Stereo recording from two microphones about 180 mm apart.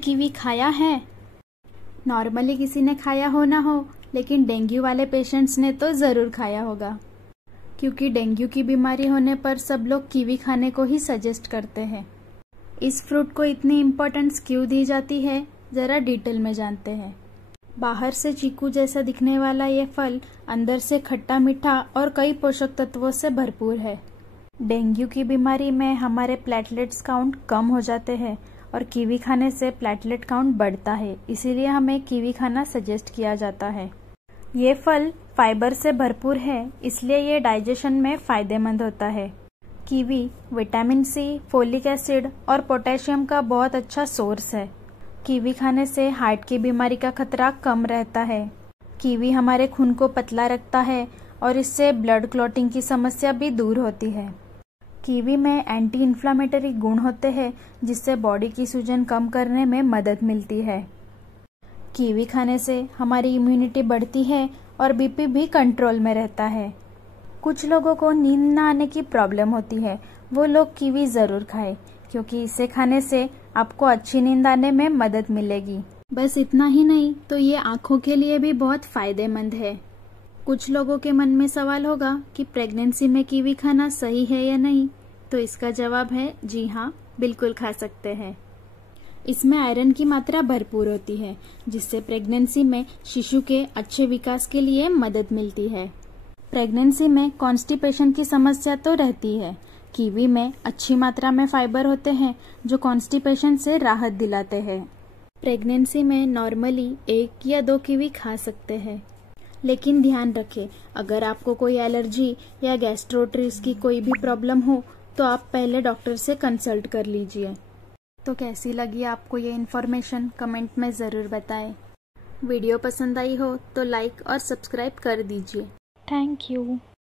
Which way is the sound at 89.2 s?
25° left (ahead or behind).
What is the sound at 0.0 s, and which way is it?
A woman's voice, 10° left (ahead or behind).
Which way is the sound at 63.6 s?
20° left (ahead or behind).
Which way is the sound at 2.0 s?
15° left (ahead or behind).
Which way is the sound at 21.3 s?
20° left (ahead or behind).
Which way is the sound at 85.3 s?
15° left (ahead or behind).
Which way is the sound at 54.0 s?
15° left (ahead or behind).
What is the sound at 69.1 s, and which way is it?
A woman's voice, 15° left (ahead or behind).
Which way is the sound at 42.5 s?
Centre (ahead or behind).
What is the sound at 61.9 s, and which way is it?
Speech, 20° left (ahead or behind).